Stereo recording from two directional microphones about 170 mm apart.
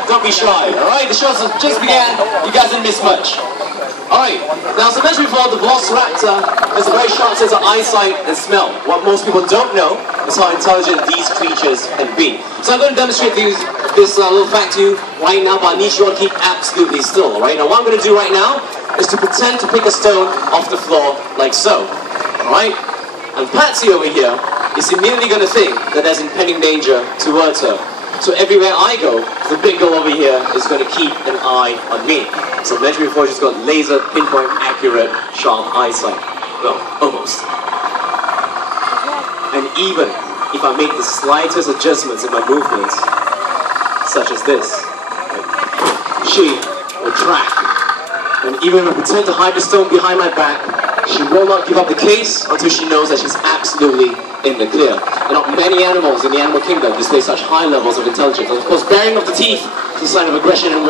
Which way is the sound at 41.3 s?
5° right (ahead or behind).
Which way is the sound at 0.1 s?
35° right (ahead or behind).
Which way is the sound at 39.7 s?
5° right (ahead or behind).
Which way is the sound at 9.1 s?
20° right (ahead or behind).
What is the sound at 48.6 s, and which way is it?
Speech, 10° right (ahead or behind).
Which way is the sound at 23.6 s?
25° right (ahead or behind).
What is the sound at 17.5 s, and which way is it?
A man's voice, 20° right (ahead or behind).